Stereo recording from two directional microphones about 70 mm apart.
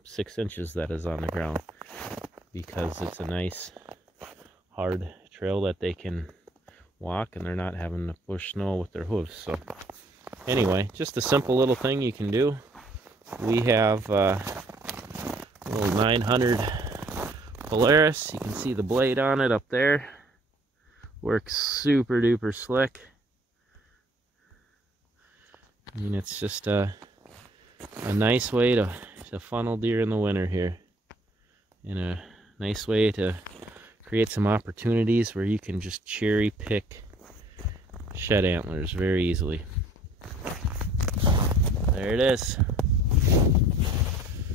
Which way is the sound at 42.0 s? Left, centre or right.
Centre.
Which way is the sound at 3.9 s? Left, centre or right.
Centre.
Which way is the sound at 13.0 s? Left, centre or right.
Right.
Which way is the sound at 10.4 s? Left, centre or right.
Right.